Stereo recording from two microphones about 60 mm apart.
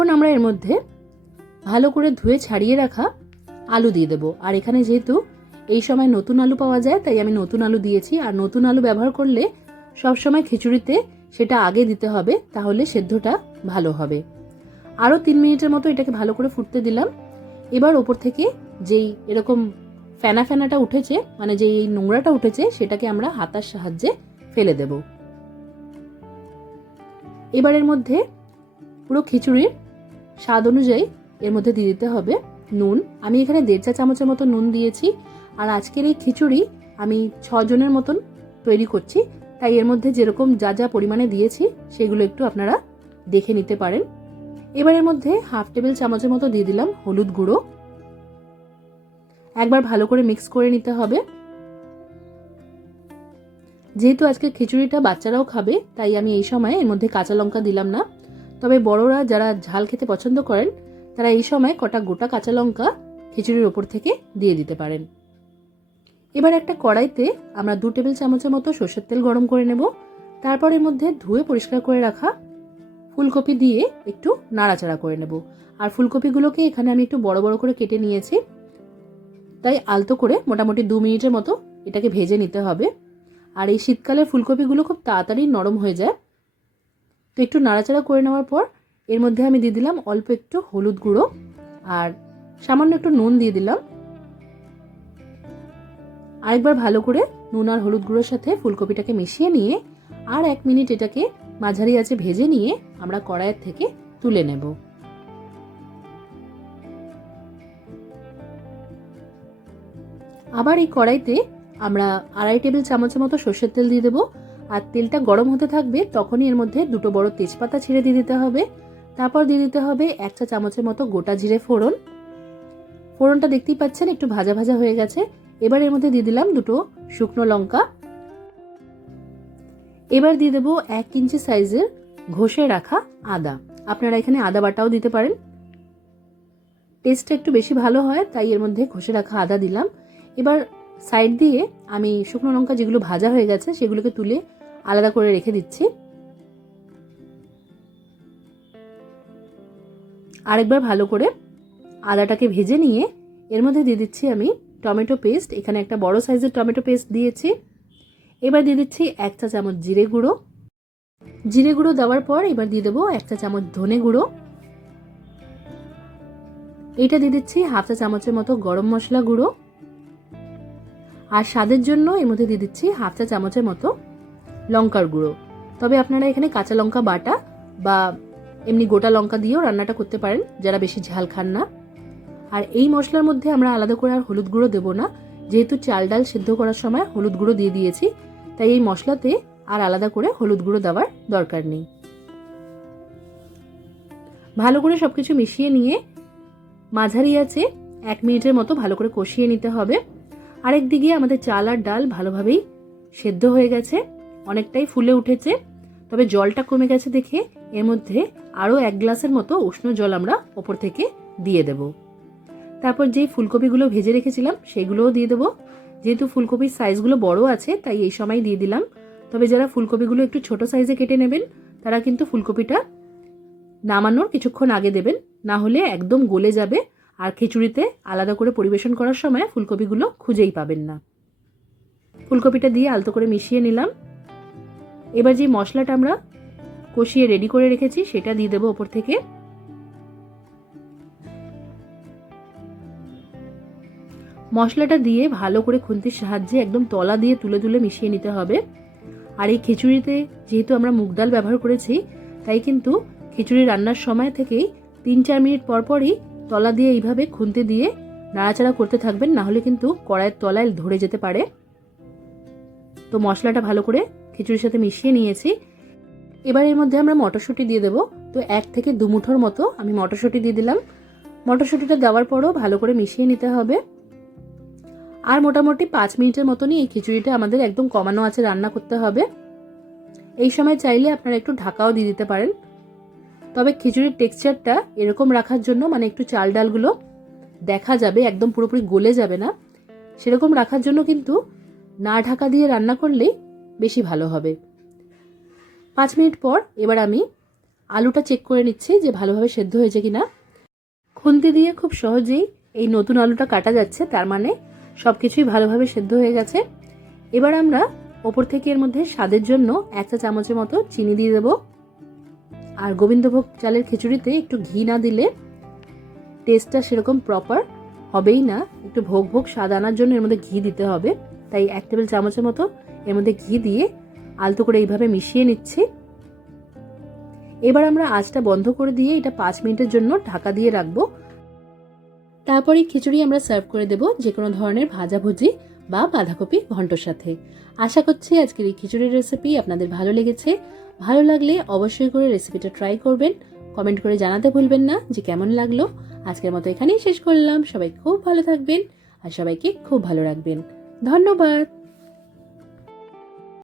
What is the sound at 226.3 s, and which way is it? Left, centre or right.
Speech, right.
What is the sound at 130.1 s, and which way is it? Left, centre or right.
Speech, right.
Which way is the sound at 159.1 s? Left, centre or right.
Right.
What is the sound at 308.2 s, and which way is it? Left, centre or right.
Speech, right.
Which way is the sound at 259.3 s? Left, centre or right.
Right.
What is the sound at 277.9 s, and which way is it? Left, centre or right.
A woman's voice, right.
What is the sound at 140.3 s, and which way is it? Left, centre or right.
A woman's voice, right.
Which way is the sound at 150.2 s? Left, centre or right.
Right.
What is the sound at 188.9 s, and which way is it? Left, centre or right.
Speech, right.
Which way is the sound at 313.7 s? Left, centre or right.
Right.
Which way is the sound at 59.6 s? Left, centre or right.
Right.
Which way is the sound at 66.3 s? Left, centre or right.
Right.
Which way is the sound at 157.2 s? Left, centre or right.
Right.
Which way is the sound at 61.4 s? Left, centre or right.
Right.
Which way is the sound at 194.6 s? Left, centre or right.
Right.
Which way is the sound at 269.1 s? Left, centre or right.
Right.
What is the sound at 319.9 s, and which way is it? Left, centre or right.
Speech, right.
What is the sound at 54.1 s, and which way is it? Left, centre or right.
A woman's voice, right.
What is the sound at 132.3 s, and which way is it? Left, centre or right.
Speech, right.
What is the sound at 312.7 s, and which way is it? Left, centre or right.
Speech, right.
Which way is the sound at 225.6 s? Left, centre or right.
Right.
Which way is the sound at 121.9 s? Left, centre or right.
Centre.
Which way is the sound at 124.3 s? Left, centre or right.
Right.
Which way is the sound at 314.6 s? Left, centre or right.
Right.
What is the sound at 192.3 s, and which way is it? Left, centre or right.
Music, centre.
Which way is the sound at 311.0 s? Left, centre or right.
Right.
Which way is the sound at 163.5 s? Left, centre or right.
Right.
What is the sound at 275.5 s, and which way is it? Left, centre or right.
Speech, right.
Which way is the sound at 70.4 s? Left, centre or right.
Right.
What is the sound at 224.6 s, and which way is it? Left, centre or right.
Speech, right.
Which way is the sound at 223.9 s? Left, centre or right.
Right.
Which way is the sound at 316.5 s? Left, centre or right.
Right.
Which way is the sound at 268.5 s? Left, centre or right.
Right.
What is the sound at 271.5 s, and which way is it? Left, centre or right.
A woman's voice, right.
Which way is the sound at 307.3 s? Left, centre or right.
Right.